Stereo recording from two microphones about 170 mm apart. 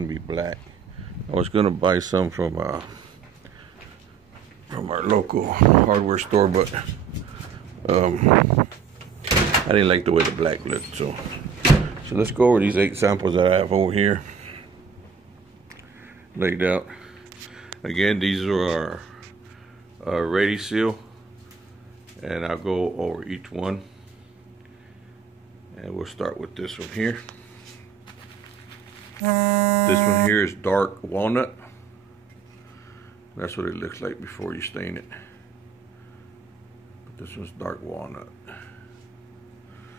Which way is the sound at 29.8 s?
15° left (ahead or behind).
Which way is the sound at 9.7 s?
30° right (ahead or behind).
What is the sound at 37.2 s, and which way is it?
Speech, 15° left (ahead or behind).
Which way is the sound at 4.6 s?
30° right (ahead or behind).